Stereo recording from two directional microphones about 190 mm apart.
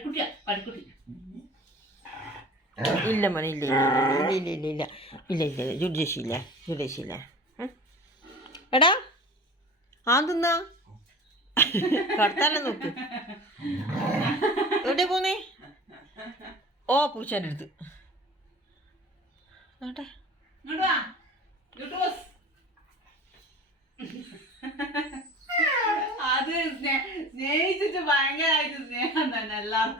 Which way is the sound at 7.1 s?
15° left (ahead or behind).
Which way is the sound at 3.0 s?
10° left (ahead or behind).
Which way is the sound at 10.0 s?
15° left (ahead or behind).